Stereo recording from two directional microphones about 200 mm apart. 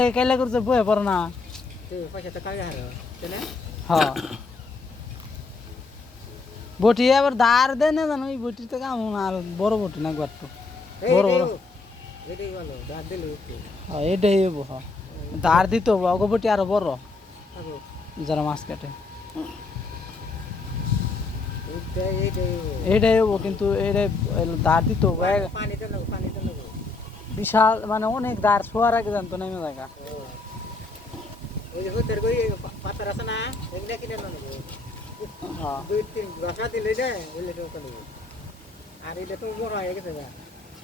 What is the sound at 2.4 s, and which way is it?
Speech, 60° left (ahead or behind).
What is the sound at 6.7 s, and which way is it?
Speech, centre (ahead or behind).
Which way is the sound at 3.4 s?
Centre (ahead or behind).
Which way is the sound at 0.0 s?
5° left (ahead or behind).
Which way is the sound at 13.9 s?
30° right (ahead or behind).